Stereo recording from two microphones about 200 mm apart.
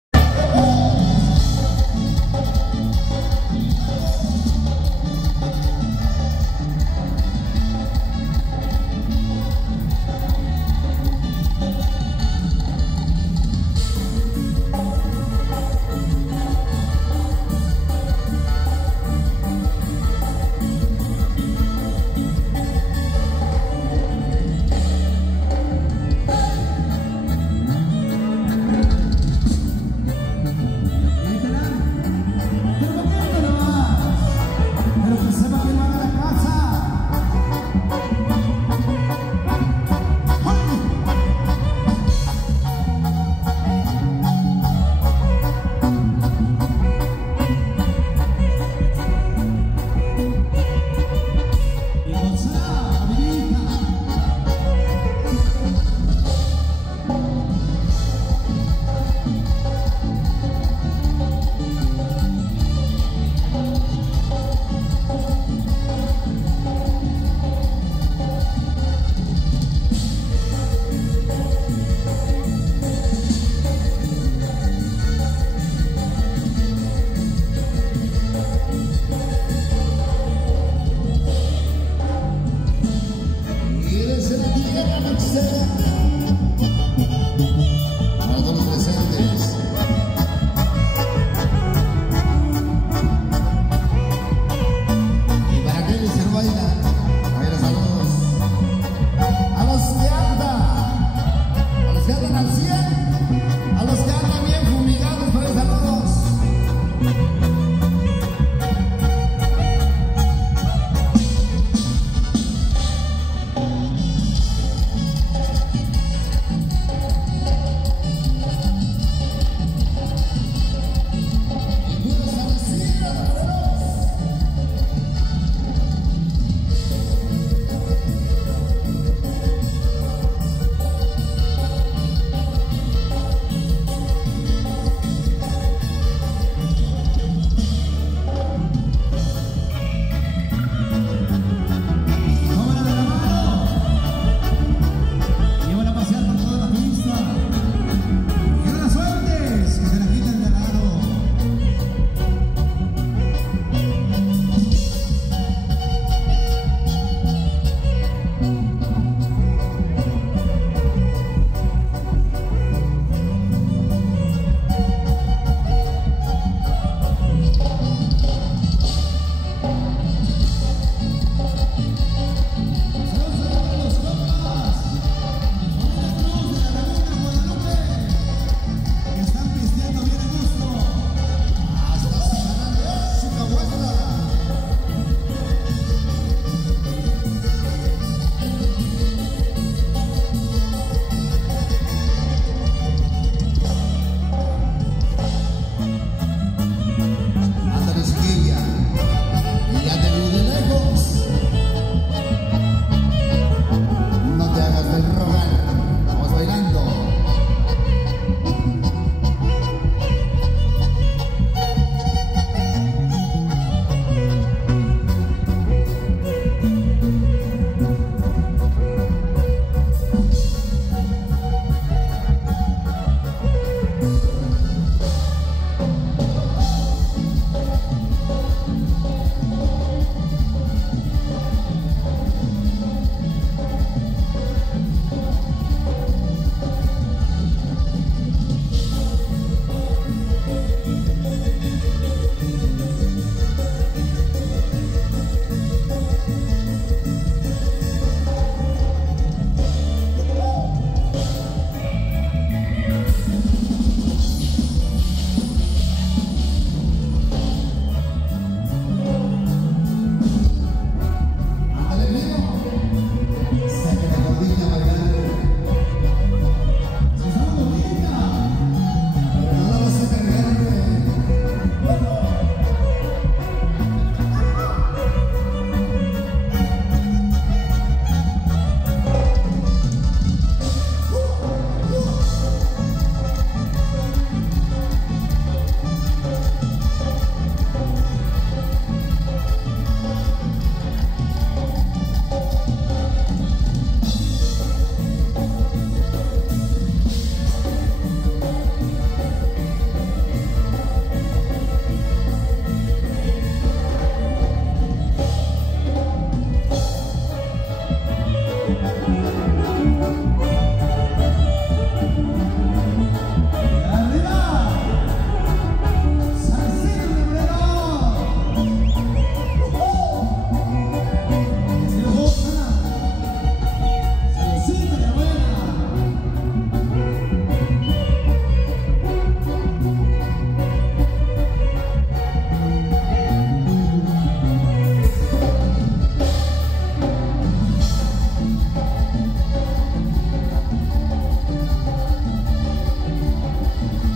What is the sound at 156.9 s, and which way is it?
Music, 40° right (ahead or behind).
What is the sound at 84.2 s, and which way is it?
Music, 50° left (ahead or behind).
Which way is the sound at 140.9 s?
Centre (ahead or behind).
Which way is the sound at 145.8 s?
5° right (ahead or behind).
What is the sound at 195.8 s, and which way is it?
Music, 10° right (ahead or behind).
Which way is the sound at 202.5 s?
20° right (ahead or behind).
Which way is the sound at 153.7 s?
35° right (ahead or behind).